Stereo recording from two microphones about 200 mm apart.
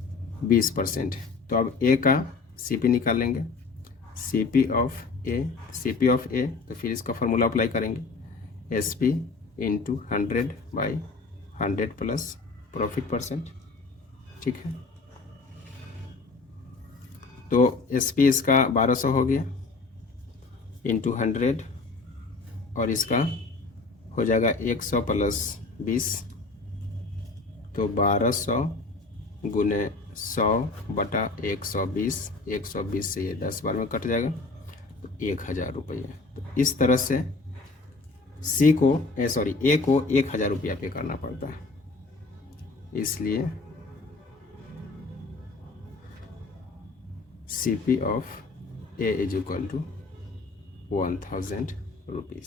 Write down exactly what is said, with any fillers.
बीस परसेंट। तो अब ए का सी पी निकाल लेंगे, C P of A, C P of ए, तो फिर इसका फॉर्मूला अप्लाई करेंगे, S P into hundred by hundred plus profit percent. ठीक है, तो एस पी इसका बारह सौ हो गया इंटू हंड्रेड, और इसका हो जाएगा एक सौ प्लस बीस, तो बारह सौ गुने सौ बटा एक सौ बीस, एक सौ बीस से ये दस बार में कट जाएगा, तो एक हज़ार रुपये। तो इस तरह से सी को ए सॉरी ए को एक हज़ार रुपया पे करना पड़ता है, इसलिए C P of A is equal to one thousand rupees.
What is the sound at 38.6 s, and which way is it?
Speech, 40° left (ahead or behind).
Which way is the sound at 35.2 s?
40° left (ahead or behind).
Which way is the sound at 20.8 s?
40° left (ahead or behind).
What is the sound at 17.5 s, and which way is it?
Speech, 40° left (ahead or behind).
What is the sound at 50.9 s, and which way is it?
Speech, 45° left (ahead or behind).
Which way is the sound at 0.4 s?
45° left (ahead or behind).